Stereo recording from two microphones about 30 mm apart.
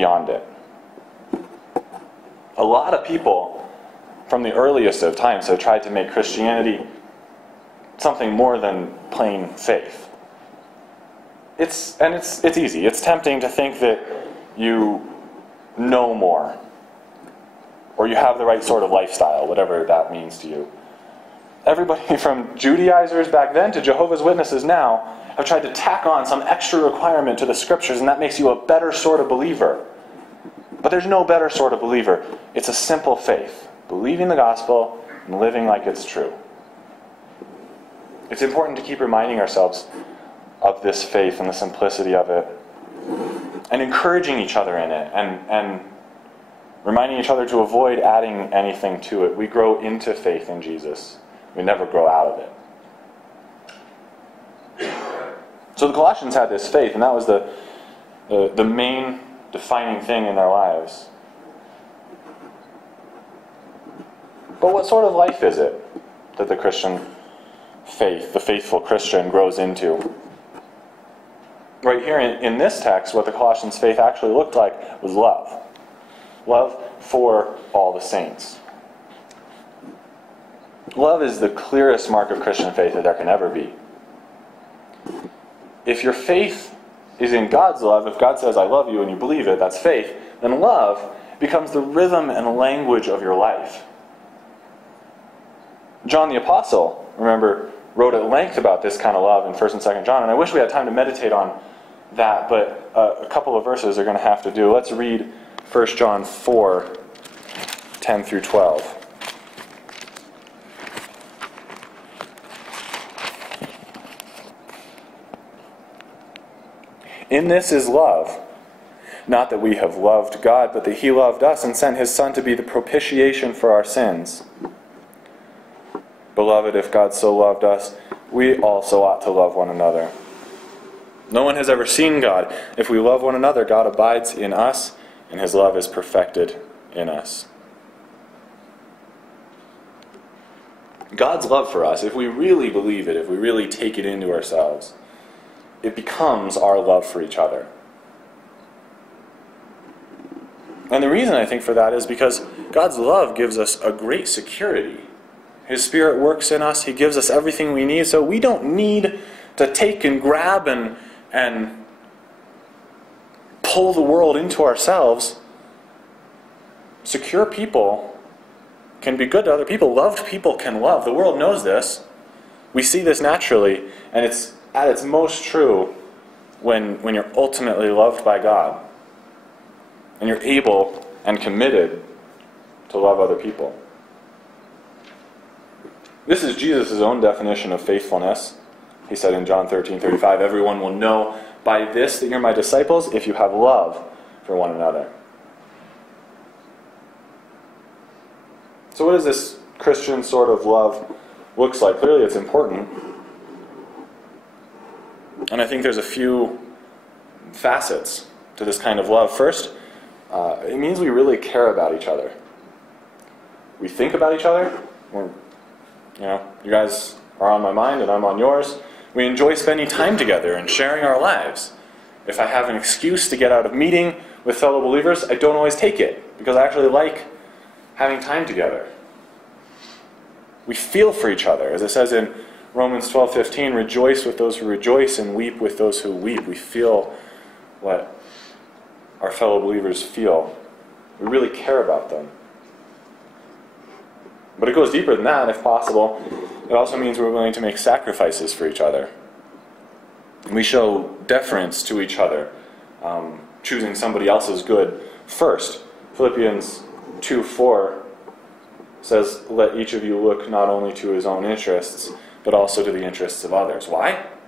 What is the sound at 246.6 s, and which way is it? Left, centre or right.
A man's voice, left.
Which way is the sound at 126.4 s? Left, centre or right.
Centre.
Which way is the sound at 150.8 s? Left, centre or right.
Centre.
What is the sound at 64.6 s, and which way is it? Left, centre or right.
Speech, centre.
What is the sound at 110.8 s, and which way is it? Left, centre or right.
Walk, centre.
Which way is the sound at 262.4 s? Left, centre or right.
Left.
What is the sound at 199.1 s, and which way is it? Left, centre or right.
Speech, centre.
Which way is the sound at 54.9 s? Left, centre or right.
Centre.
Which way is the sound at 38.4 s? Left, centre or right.
Centre.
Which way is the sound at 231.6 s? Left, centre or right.
Centre.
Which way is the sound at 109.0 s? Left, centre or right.
Left.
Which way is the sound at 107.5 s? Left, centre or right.
Left.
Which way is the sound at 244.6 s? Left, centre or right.
Centre.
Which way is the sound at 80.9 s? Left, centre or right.
Centre.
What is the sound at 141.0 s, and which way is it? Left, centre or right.
A man's voice, left.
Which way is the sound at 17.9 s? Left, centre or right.
Centre.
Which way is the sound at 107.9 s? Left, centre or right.
Centre.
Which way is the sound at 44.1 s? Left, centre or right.
Centre.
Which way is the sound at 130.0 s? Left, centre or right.
Left.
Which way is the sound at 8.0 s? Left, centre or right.
Centre.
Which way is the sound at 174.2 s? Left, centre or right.
Centre.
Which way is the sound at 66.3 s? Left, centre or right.
Centre.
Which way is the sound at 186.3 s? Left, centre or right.
Centre.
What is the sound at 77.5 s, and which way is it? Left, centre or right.
Speech, centre.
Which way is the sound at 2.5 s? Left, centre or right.
Centre.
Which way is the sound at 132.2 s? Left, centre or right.
Centre.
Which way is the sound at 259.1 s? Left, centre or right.
Centre.